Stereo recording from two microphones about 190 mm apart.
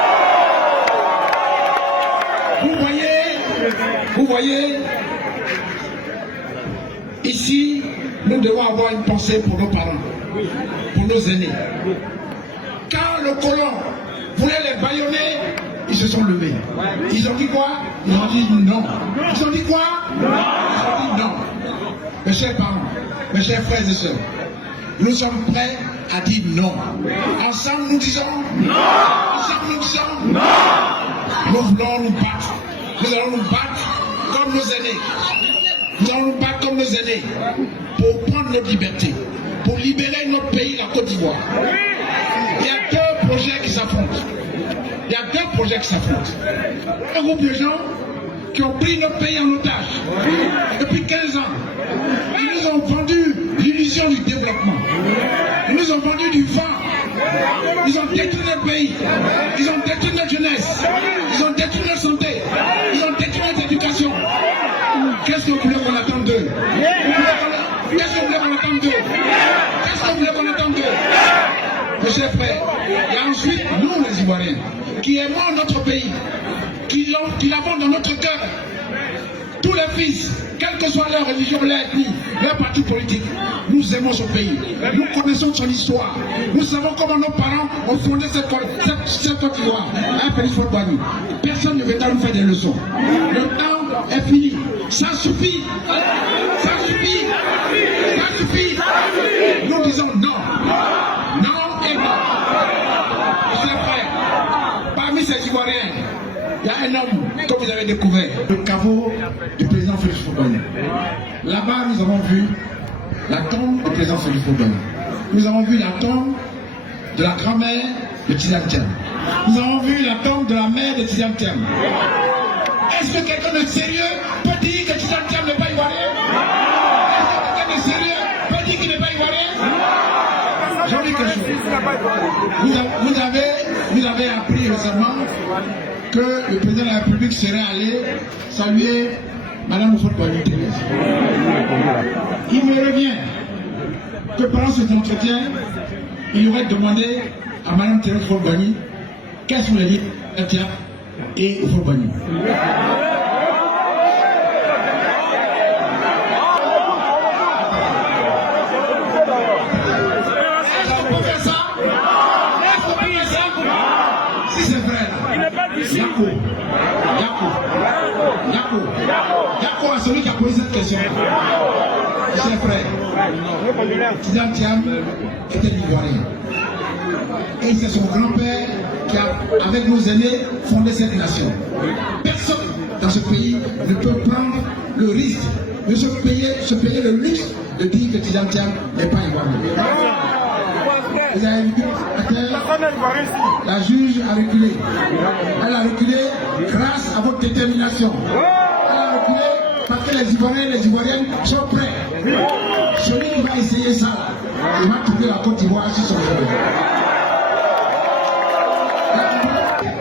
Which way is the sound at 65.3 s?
65° right (ahead or behind).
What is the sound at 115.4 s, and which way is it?
Speech, 80° right.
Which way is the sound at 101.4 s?
70° right (ahead or behind).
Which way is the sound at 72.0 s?
65° right (ahead or behind).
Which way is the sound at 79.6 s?
70° right (ahead or behind).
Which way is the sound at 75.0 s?
70° right (ahead or behind).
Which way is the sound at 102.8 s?
70° right (ahead or behind).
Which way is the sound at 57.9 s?
70° right (ahead or behind).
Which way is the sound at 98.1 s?
70° right (ahead or behind).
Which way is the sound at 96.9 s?
70° right (ahead or behind).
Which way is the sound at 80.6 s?
70° right (ahead or behind).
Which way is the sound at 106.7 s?
70° right (ahead or behind).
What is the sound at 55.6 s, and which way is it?
A man's voice, 65° right (ahead or behind).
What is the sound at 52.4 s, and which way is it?
A man's voice, 65° right (ahead or behind).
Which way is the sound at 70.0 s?
70° right (ahead or behind).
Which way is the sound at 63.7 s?
70° right (ahead or behind).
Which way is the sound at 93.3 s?
65° right (ahead or behind).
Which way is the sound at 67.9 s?
70° right (ahead or behind).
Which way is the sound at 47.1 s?
75° right (ahead or behind).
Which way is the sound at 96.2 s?
65° right (ahead or behind).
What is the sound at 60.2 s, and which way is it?
A man's voice, 70° right (ahead or behind).